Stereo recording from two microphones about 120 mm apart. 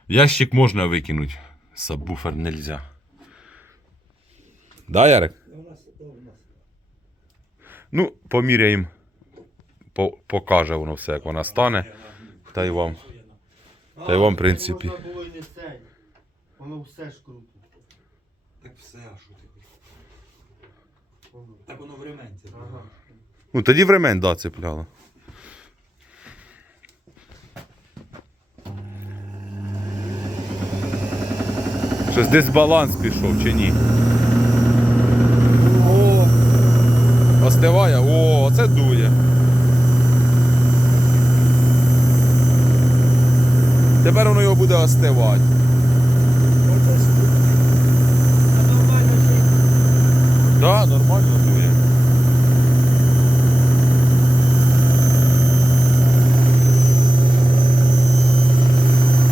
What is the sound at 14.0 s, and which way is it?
A man's voice, 60° right (ahead or behind).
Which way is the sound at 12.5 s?
35° right (ahead or behind).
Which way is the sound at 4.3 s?
80° right.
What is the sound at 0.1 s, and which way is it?
Speech, 10° left (ahead or behind).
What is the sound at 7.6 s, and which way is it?
Speech, 15° right (ahead or behind).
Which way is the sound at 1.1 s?
5° right (ahead or behind).